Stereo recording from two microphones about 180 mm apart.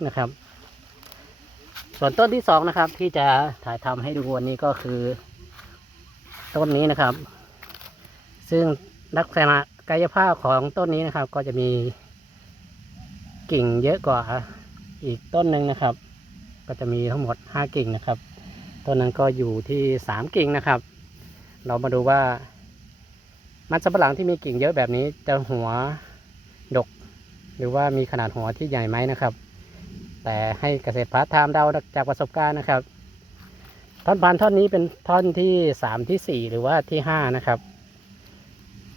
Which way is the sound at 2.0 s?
15° right (ahead or behind).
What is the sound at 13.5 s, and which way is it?
Speech, 15° right (ahead or behind).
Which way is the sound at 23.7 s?
15° right (ahead or behind).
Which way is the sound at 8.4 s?
15° right (ahead or behind).